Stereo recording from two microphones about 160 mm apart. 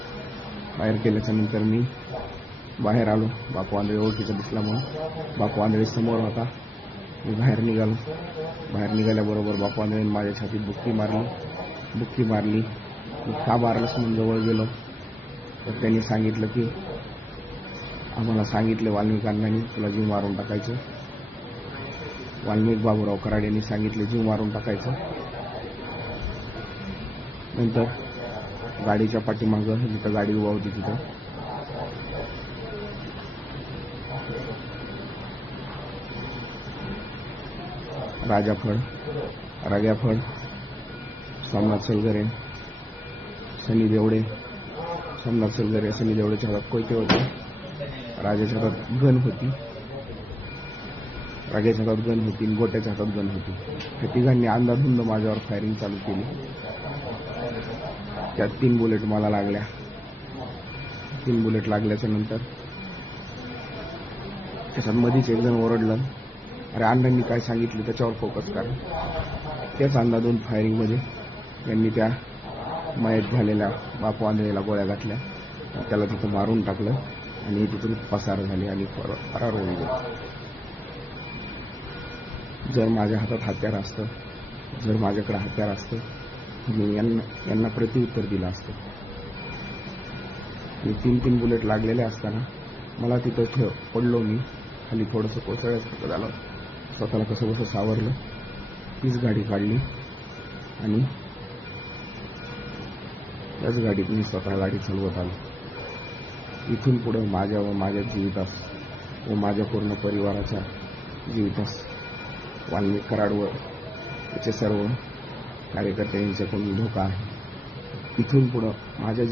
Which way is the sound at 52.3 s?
10° right (ahead or behind).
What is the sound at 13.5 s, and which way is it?
A man's voice, 10° right (ahead or behind).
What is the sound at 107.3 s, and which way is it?
Speech, 10° right (ahead or behind).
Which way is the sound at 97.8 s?
25° right (ahead or behind).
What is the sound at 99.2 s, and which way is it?
Speech, 10° right (ahead or behind).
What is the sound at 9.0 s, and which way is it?
A man's voice, 10° right (ahead or behind).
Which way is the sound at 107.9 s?
10° left (ahead or behind).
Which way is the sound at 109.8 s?
35° right (ahead or behind).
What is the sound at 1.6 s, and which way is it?
Speech, centre (ahead or behind).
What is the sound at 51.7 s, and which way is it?
A man's voice, centre (ahead or behind).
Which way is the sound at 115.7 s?
10° right (ahead or behind).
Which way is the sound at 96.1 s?
20° right (ahead or behind).